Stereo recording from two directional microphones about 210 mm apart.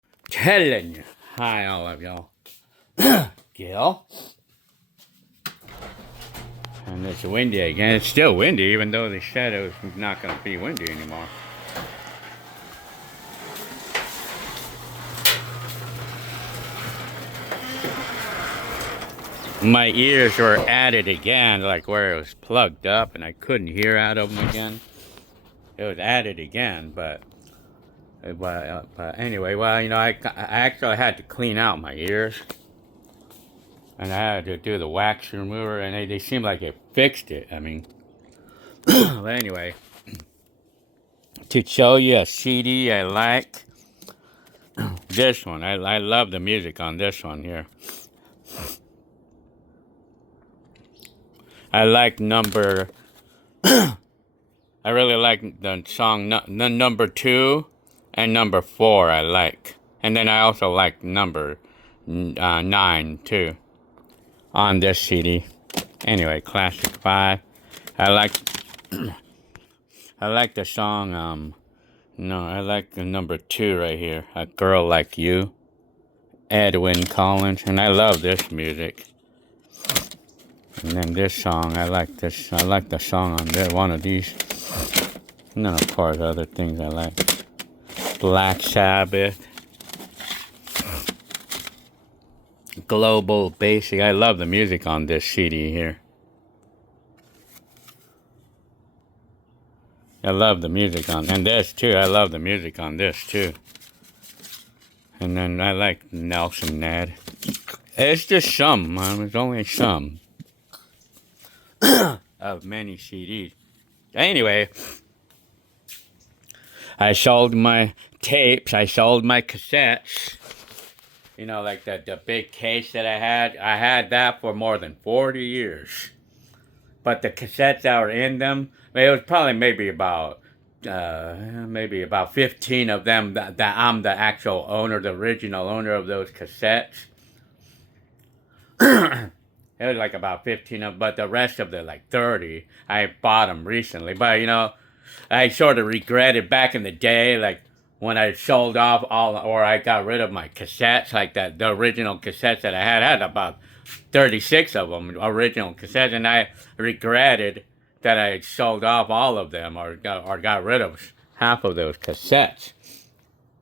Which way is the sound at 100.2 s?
15° right (ahead or behind).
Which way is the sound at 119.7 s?
30° left (ahead or behind).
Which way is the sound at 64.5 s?
20° right (ahead or behind).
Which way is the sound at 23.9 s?
50° left (ahead or behind).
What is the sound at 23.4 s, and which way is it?
Speech, 35° left (ahead or behind).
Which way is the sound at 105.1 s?
15° right (ahead or behind).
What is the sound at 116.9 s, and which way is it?
Speech, 30° right (ahead or behind).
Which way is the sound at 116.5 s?
20° right (ahead or behind).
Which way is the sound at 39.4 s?
10° right (ahead or behind).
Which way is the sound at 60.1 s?
15° left (ahead or behind).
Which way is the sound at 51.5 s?
10° right (ahead or behind).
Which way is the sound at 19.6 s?
30° right (ahead or behind).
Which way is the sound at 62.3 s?
20° left (ahead or behind).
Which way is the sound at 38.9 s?
35° right (ahead or behind).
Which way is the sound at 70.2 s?
20° right (ahead or behind).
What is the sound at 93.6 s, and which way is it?
Speech, 15° right (ahead or behind).